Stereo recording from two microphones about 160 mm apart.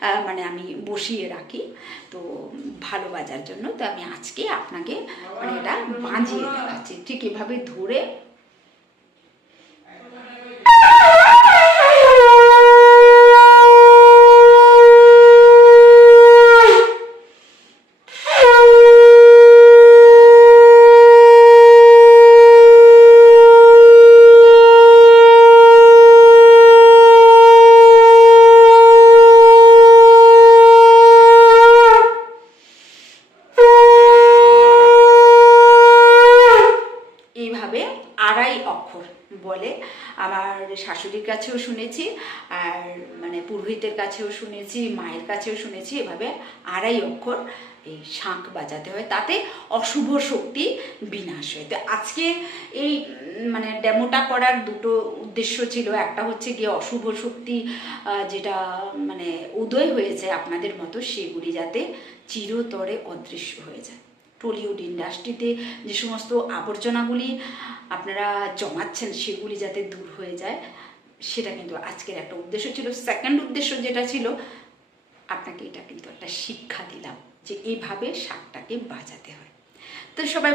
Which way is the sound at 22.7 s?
15° right (ahead or behind).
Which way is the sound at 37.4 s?
5° left (ahead or behind).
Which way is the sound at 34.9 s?
15° left (ahead or behind).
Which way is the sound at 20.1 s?
15° right (ahead or behind).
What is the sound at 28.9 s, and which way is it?
Siren, 20° right (ahead or behind).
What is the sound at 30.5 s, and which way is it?
Shofar, 5° right (ahead or behind).